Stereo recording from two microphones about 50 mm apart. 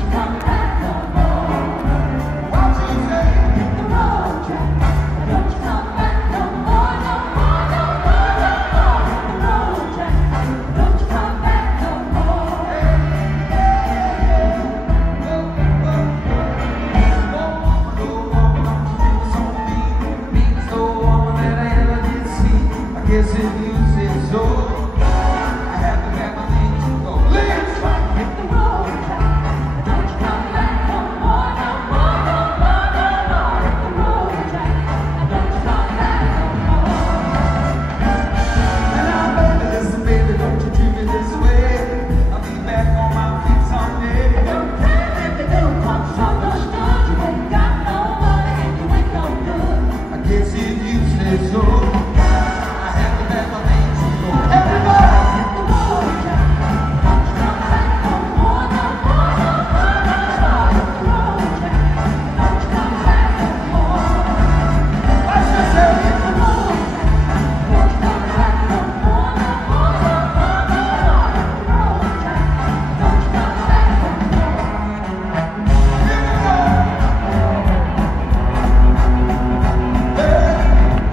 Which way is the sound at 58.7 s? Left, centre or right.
Centre.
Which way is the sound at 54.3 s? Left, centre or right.
Centre.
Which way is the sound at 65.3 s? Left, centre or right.
Centre.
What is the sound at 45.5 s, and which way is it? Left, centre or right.
Music, centre.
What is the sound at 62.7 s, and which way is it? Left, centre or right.
Music, centre.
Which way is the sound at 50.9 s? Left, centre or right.
Centre.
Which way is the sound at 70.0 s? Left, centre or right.
Centre.